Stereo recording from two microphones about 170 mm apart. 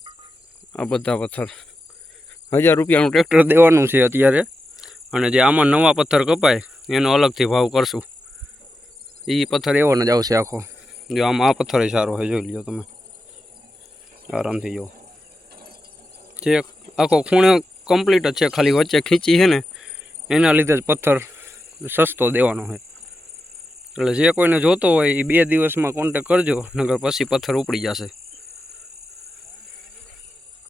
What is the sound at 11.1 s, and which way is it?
Speech, centre (ahead or behind).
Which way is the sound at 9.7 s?
15° right (ahead or behind).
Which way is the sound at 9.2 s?
Centre (ahead or behind).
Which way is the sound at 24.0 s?
5° right (ahead or behind).